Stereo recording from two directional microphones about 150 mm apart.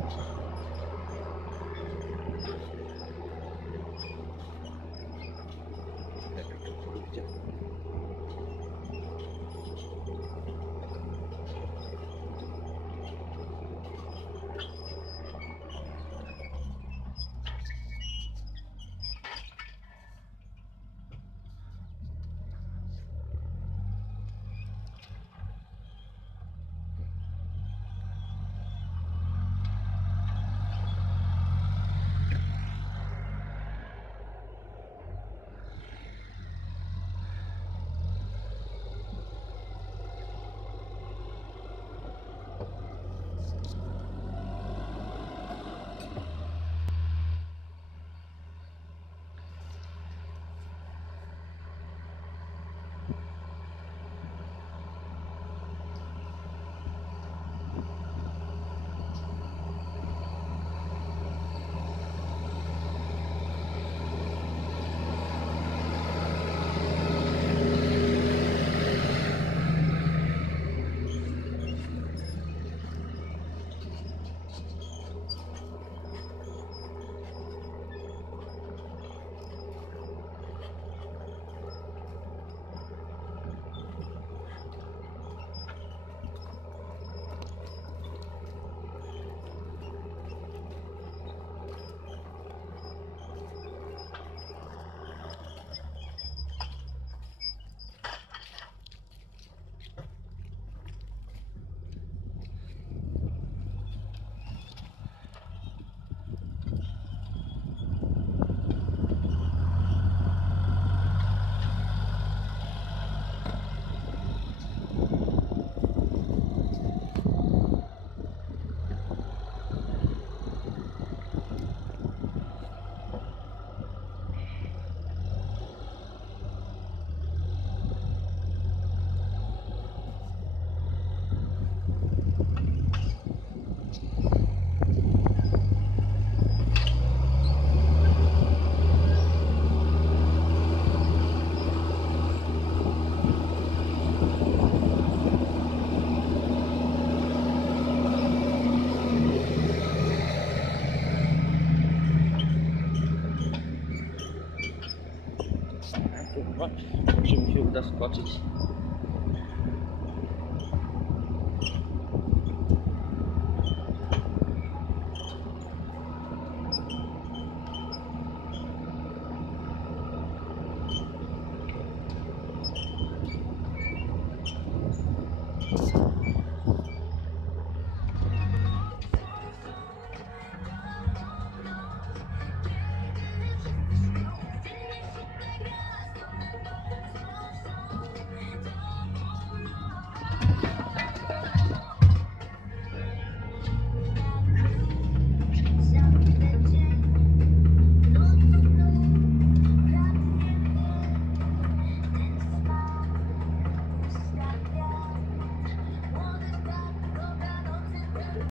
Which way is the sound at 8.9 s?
30° left (ahead or behind).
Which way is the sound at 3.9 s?
20° left (ahead or behind).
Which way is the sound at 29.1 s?
5° left (ahead or behind).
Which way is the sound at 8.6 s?
10° left (ahead or behind).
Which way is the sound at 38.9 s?
20° left (ahead or behind).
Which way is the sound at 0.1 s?
5° right (ahead or behind).